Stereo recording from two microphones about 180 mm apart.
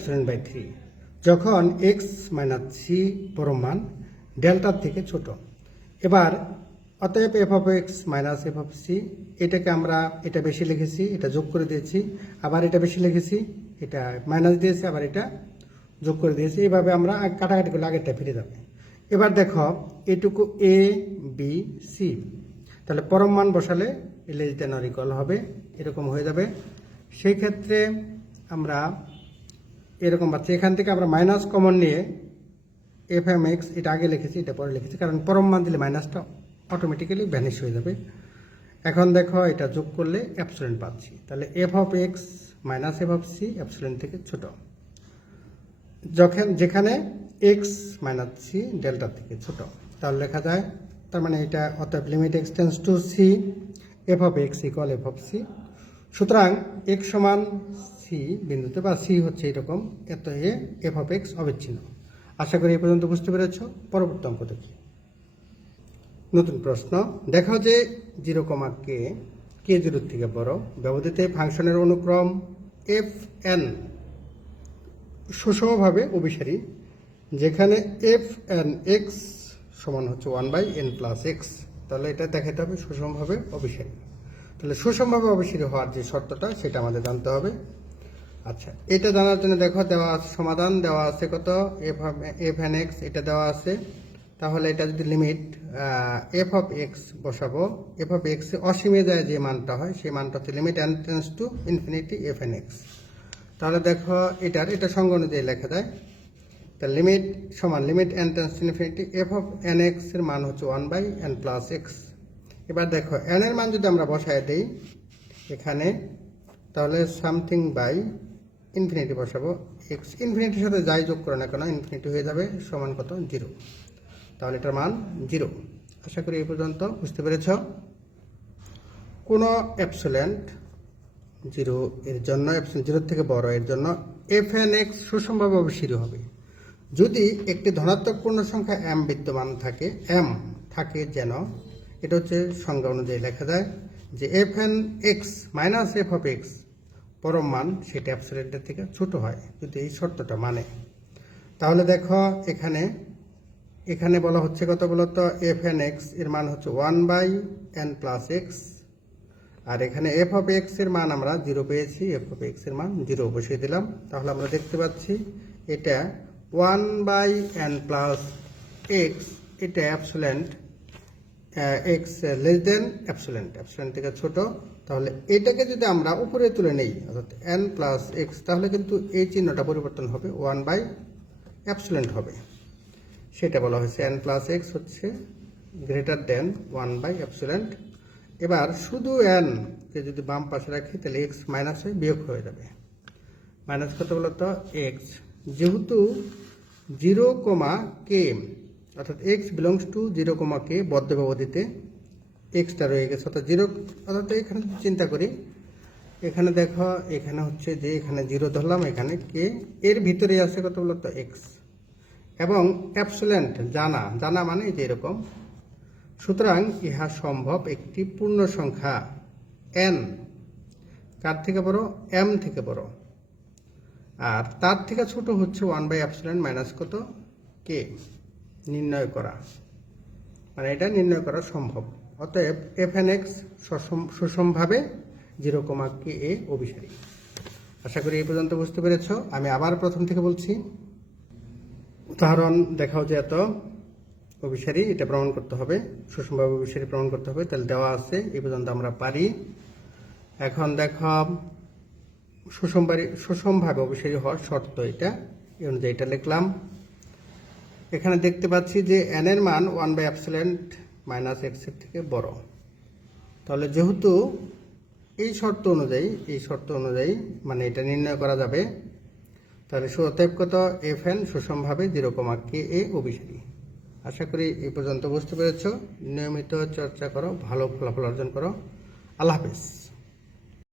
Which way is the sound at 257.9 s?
15° left (ahead or behind).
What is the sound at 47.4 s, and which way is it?
A woman's voice, 15° left (ahead or behind).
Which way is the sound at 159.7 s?
15° left (ahead or behind).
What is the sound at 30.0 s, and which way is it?
A man's voice, 10° left (ahead or behind).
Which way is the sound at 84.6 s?
10° left (ahead or behind).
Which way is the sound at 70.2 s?
10° left (ahead or behind).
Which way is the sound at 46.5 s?
10° left (ahead or behind).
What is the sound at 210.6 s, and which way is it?
A man's voice, 15° left (ahead or behind).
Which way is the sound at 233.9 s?
10° left (ahead or behind).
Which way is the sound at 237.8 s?
Centre (ahead or behind).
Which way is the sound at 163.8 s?
15° left (ahead or behind).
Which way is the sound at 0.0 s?
10° left (ahead or behind).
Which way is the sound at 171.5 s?
15° left (ahead or behind).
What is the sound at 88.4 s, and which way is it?
A man's voice, 10° left (ahead or behind).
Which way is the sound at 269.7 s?
15° left (ahead or behind).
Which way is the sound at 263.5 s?
15° left (ahead or behind).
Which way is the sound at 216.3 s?
10° left (ahead or behind).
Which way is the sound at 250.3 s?
10° left (ahead or behind).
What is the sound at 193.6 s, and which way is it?
A man's voice, 10° left (ahead or behind).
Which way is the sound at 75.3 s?
10° left (ahead or behind).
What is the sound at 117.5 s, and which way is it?
A man's voice, 20° left (ahead or behind).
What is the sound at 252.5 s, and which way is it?
A man's voice, 10° left (ahead or behind).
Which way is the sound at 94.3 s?
10° left (ahead or behind).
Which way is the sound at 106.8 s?
10° left (ahead or behind).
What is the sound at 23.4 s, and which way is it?
A man's voice, 15° left (ahead or behind).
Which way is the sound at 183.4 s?
10° left (ahead or behind).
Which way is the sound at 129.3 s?
20° left (ahead or behind).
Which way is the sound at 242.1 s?
10° left (ahead or behind).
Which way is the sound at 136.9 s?
20° left (ahead or behind).